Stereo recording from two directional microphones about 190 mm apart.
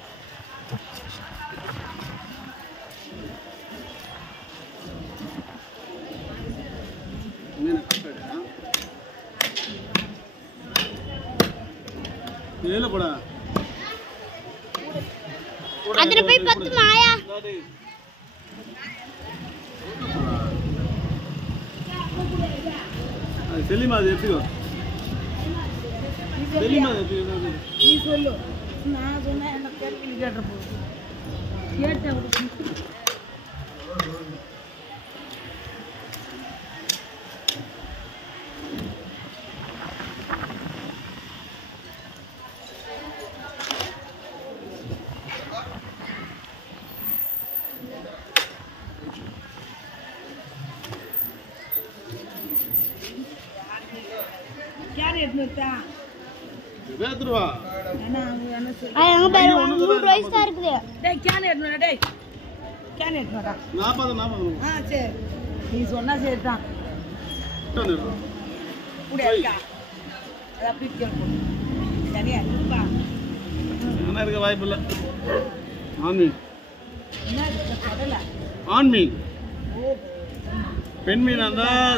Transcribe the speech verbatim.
அதில் போய் பத்து மாயா செல்லிமா அது எடுத்துக்கோ செல்லிமா அது நீ சொல்லு நான் சொன்னேன் என்ன கேள்வி கேட்ற போது கேட்டா வேத்துருவா انا انا அங்க பாரு நூறு ரூபாய் தான் இருக்குது டேய் கேன் எடுடா டேய் கேன் எடுடா நாற்பது நாற்பது ஆ சரி நீ சொன்னா சரி தான் டேய் புடியா அத பிக்கல் போடு சரியா பா என்ன இருக்க வாய்ப்பு இல்ல ஆன்மீ என்ன கடல ஆன்மீ ஓ பெண் மீனா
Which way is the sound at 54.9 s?
45° left (ahead or behind).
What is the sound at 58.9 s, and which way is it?
Speech, 30° left (ahead or behind).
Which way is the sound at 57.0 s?
5° left (ahead or behind).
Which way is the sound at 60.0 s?
30° left (ahead or behind).